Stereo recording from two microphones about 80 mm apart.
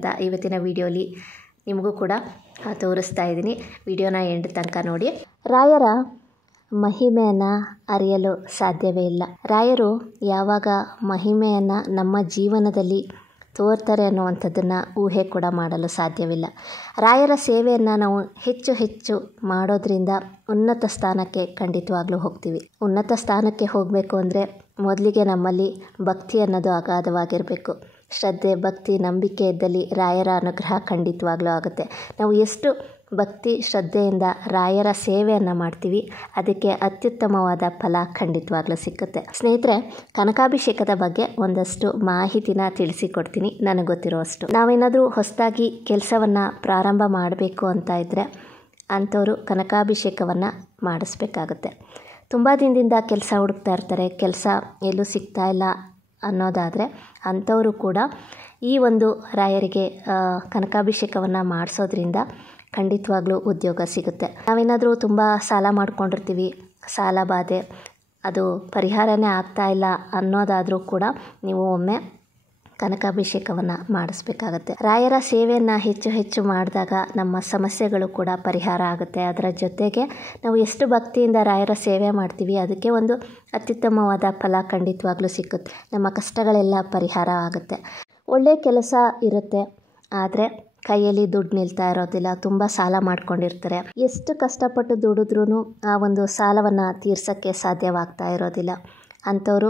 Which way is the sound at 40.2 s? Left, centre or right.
Left.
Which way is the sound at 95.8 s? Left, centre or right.
Left.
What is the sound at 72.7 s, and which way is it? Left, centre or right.
A woman's voice, left.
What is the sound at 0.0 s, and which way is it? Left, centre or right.
A woman's voice, left.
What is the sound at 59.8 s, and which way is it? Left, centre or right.
A woman's voice, left.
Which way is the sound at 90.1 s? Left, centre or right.
Left.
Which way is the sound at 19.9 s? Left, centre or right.
Left.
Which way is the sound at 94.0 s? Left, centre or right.
Left.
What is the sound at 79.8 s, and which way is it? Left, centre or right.
A woman's voice, left.